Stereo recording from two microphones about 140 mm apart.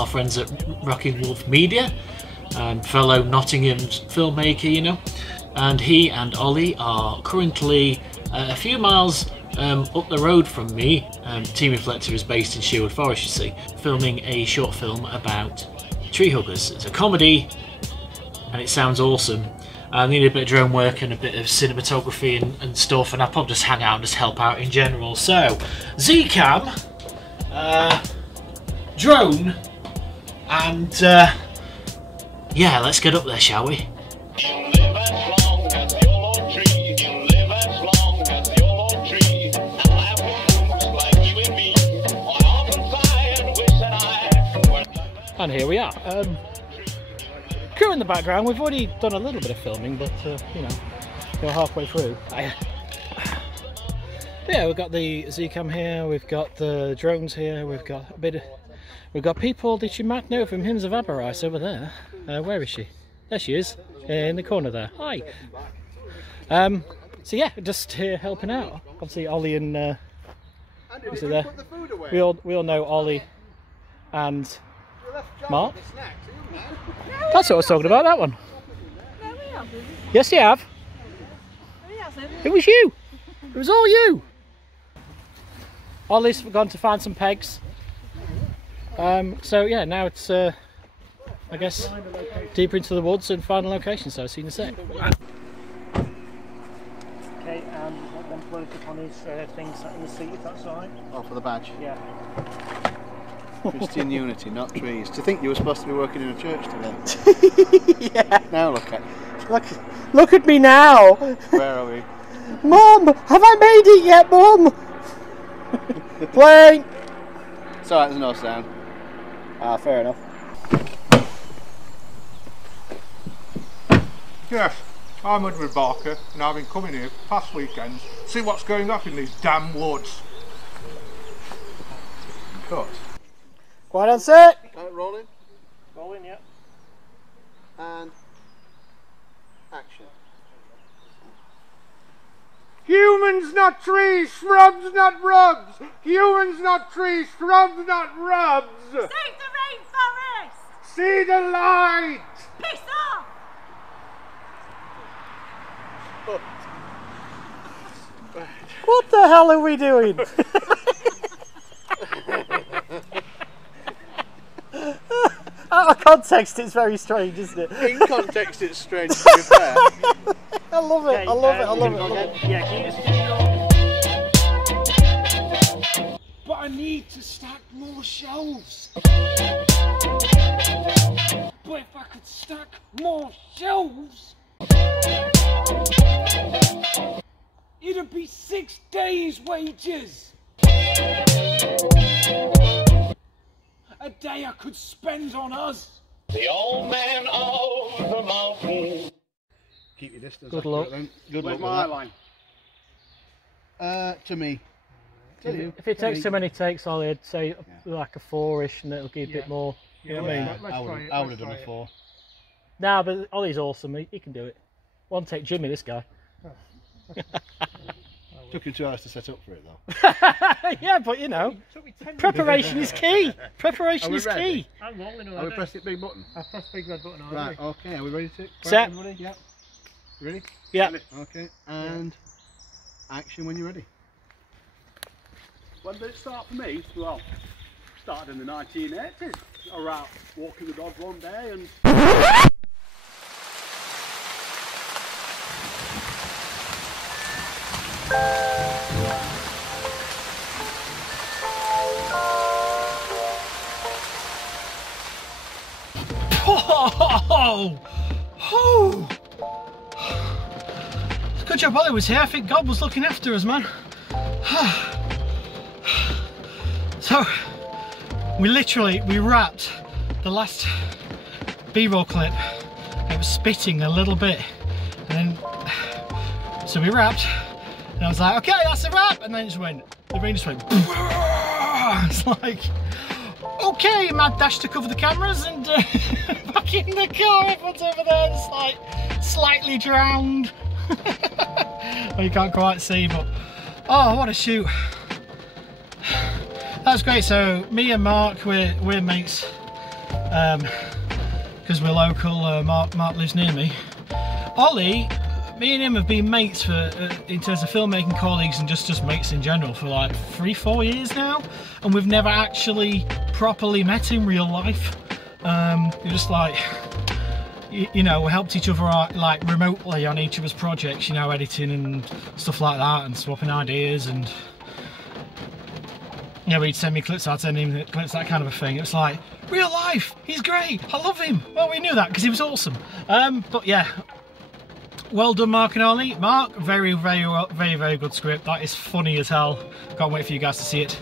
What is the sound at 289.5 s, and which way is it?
Speech, 90° right.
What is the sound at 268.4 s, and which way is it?
Speech, centre (ahead or behind).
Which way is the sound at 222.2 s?
10° left (ahead or behind).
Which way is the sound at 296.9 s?
Centre (ahead or behind).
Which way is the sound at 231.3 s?
10° left (ahead or behind).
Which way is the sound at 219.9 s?
10° left (ahead or behind).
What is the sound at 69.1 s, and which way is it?
Speech, 20° right (ahead or behind).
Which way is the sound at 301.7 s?
5° right (ahead or behind).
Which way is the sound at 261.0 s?
Centre (ahead or behind).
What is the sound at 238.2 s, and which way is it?
Speech, 20° left (ahead or behind).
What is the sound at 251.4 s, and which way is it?
Rain, centre (ahead or behind).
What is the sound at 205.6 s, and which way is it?
Speech, 20° left (ahead or behind).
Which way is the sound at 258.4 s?
5° right (ahead or behind).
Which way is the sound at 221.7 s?
25° left (ahead or behind).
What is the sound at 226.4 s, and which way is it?
Speech, 5° right (ahead or behind).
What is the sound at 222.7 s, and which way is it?
Speech, centre (ahead or behind).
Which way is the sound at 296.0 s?
10° right (ahead or behind).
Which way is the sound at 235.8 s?
10° left (ahead or behind).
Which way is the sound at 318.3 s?
5° right (ahead or behind).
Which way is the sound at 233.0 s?
30° left (ahead or behind).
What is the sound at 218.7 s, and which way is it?
Speech, 65° left (ahead or behind).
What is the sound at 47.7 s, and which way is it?
Speech, 10° right (ahead or behind).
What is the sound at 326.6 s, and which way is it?
Speech, centre (ahead or behind).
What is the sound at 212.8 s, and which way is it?
Speech, 15° left (ahead or behind).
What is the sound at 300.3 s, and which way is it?
Music, 5° right (ahead or behind).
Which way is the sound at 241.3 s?
30° left (ahead or behind).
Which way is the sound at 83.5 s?
30° right (ahead or behind).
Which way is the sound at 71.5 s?
15° left (ahead or behind).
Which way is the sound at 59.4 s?
Centre (ahead or behind).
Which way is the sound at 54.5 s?
Centre (ahead or behind).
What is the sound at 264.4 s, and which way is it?
Music, 5° right (ahead or behind).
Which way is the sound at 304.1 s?
Centre (ahead or behind).